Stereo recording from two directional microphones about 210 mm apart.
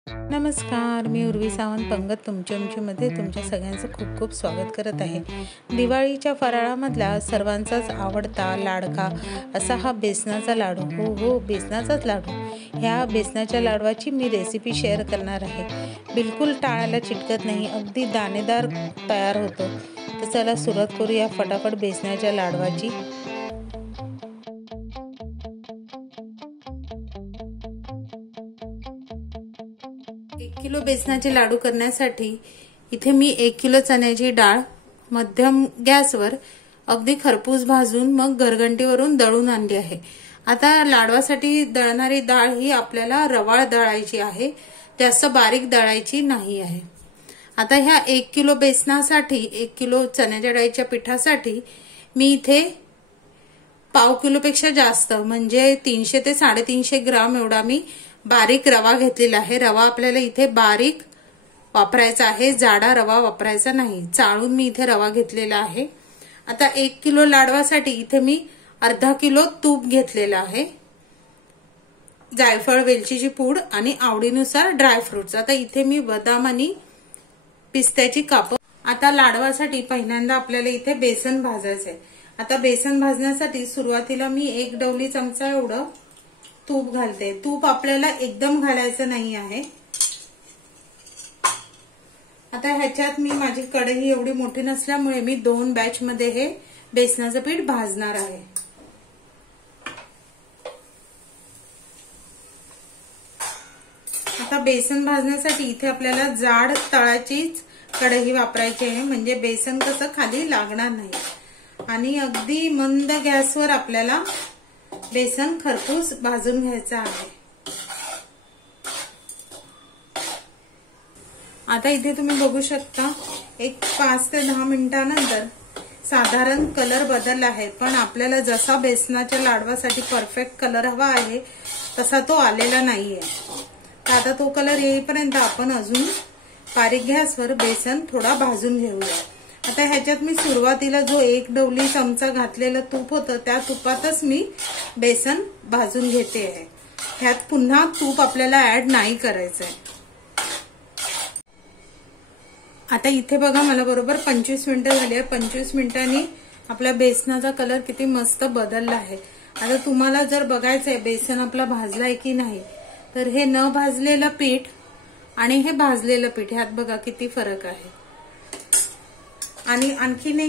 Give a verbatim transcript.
नमस्कार, मी उर्वी सावंत पंगत तुमच्या आमच्यामध्ये तुमच्या सगळ्यांचं खूप खूप स्वागत करत आहे। दिवाळीच्या फराळामधला सर्वांचाच आवडता लाडका असा हा बेसनाचा लाडू, हो हो बेसनाचाच लाडू। ह्या बेसनाच्या लाडवाची मी रेसिपी शेअर करणार आहे। बिलकुल टाळायला चिटकत नाही, अगदी दाणेदार तयार होतो। तर चला सुरुवात करूया फटाफट बेसनाच्या लाडवाची। एक किलो बेसनाचे लाडू करण्यासाठी इथे मी एक किलो चण्याची डाळ मध्यम गॅसवर अगदी खरपूस भाजून मग घरघंटीवरून दळून आणली आहे। आता लाडवासाठी दळणारी डाळ ही आपल्याला रवाळ दळायची आहे, जास्त बारीक दळायची नाही आहे। आता ह्या एक किलो बेसनासाठी एक किलो चण्याच्या डाळीच्या पिठासाठी मी इथे पाव किलो पेक्षा जास्त म्हणजे तीनशे ते साडेतीनशे ग्राम एवढा मी बारीक रवा घेतलेला आहे। रवा आपल्याला इथे बारीक वापरायचा आहे, जाडा रवा वापरायचा नाही। चाळून मी इथे रवा घेतलेला आहे। आता एक किलो लाडवासाठी इथे मी अर्धा किलो तूप घेतलेला आहे, जायफळ वेलचीची पूड आणि आवडीनुसार ड्रायफ्रुट्स। आता इथे मी बदाम आणि पिस्त्याची काप। आता लाडवासाठी पहिल्यांदा आपल्याला इथे बेसन भाजायचंय। आता बेसन भाजण्यासाठी सुरुवातीला मी एक डवली चमचा एवढं तूप घालते। तूप आपल्याला एकदम घालायचं नाही आहे। आता ह्याच्यात मी माझी कढई एवढी मोठी नसल्यामुळे मी दोन बॅच मध्ये हे बेसनाचं पीठ भाजणार आहे। आता बेसन भाजण्यासाठी इथे आपल्याला जाड तळाचीच कढई वापरायची आहे, म्हणजे बेसन कसं खाली लागणार नाही। आणि अगदी मंद गॅसवर आपल्याला बेसन खरपूस भाजून घ्यायचं आहे। आता इथे तुम्ही बघू शकता एक पाच ते दहा मिनिटांनंतर साधारण कलर बदलला आहे, पण आपल्याला जसा बेसनाच्या लाडवासाठी परफेक्ट कलर हवा आहे तसा तो आलेला नाहीये। तर आता तो कलर येईपर्यंत आपण अजून बारीक गॅसवर बेसन थोडा भाजून घेऊया। आता ह्याच्यात मी सुरुवातीला जो एक डवली चमचा घातलेलं तूप होतं त्या तुपातच मी बेसन भाजून घेते आहे। ह्यात पुन्हा तूप आपल्याला ऍड नाही करायचंय। आता इथे बघा मला बरोबर पंचवीस मिनिटं झाली आहे। पंचवीस मिनिटांनी आपला बेसनाचा कलर किती मस्त बदलला आहे। आता तुम्हाला जर बघायचंय बेसन आपला भाजलाय की नाही, तर हे न भाजलेलं पीठ आणि हे भाजलेलं पीठ ह्यात बघा किती फरक आहे। आणि आणखीन एक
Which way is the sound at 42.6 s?
45° left (ahead or behind).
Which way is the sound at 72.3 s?
45° left (ahead or behind).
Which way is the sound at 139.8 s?
45° left (ahead or behind).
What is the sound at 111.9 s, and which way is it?
Speech, 40° left (ahead or behind).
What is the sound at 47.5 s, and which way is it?
A woman's voice, 45° left (ahead or behind).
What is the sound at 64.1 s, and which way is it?
A woman's voice, 45° left (ahead or behind).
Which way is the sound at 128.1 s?
45° left (ahead or behind).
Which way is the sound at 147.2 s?
40° left (ahead or behind).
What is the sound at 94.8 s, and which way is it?
A woman's voice, 45° left (ahead or behind).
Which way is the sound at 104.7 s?
45° left (ahead or behind).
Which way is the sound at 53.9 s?
40° left (ahead or behind).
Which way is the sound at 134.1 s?
45° left (ahead or behind).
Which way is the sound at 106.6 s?
45° left (ahead or behind).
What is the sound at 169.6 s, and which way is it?
A woman's voice, 45° left (ahead or behind).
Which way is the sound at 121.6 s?
50° left (ahead or behind).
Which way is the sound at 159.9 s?
40° left (ahead or behind).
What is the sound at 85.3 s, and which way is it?
A woman's voice, 40° left (ahead or behind).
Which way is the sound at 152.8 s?
45° left (ahead or behind).